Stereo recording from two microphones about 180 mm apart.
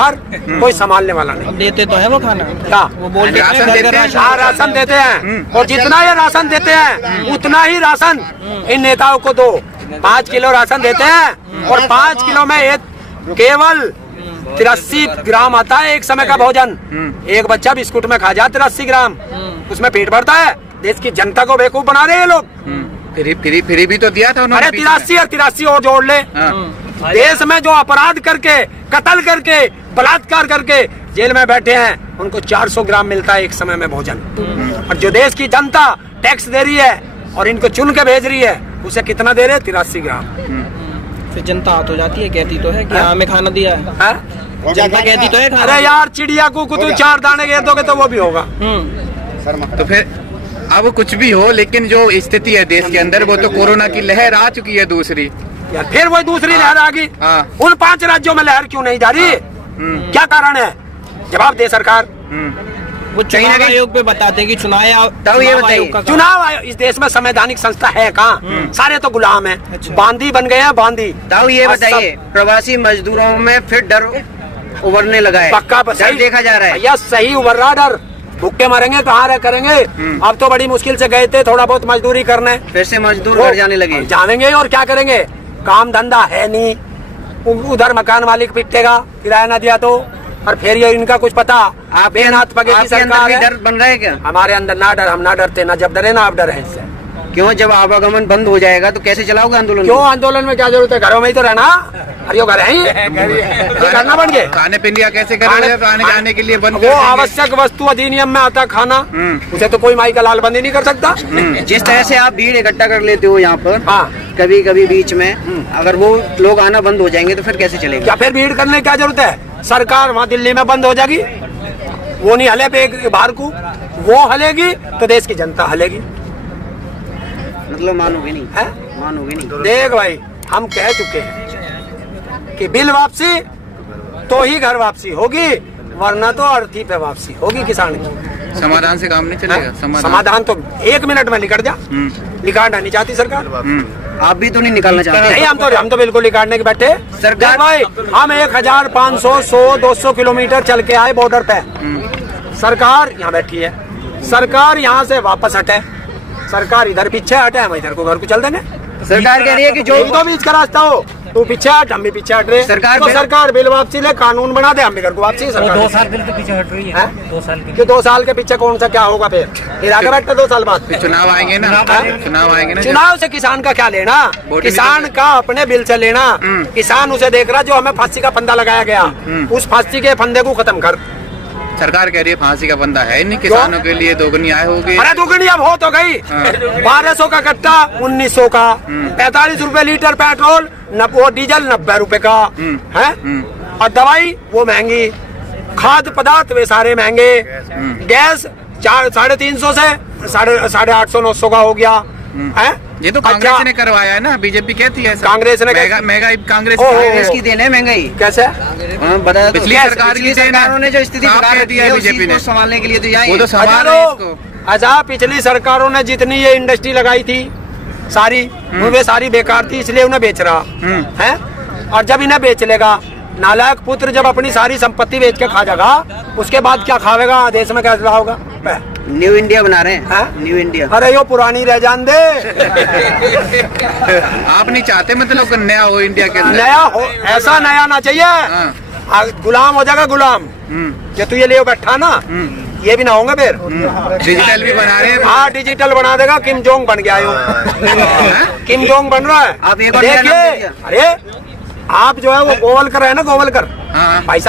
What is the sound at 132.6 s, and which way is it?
A man's voice, 15° left (ahead or behind).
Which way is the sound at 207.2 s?
65° left (ahead or behind).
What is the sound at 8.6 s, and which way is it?
Speech, 5° left (ahead or behind).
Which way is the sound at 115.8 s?
60° left (ahead or behind).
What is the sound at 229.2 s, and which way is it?
Speech, 65° left (ahead or behind).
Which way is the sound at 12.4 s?
Centre (ahead or behind).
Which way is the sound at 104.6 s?
60° right (ahead or behind).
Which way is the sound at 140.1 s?
15° left (ahead or behind).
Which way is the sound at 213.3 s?
60° right (ahead or behind).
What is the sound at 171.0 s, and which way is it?
Speech, 60° right (ahead or behind).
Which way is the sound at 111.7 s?
65° left (ahead or behind).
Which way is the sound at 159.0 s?
55° left (ahead or behind).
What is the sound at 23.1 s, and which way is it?
Speech, 60° right (ahead or behind).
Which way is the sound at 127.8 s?
65° left (ahead or behind).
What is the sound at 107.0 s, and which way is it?
Speech, centre (ahead or behind).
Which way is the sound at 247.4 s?
20° right (ahead or behind).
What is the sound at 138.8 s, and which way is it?
Speech, 60° right (ahead or behind).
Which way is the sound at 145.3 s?
10° left (ahead or behind).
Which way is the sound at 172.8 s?
5° left (ahead or behind).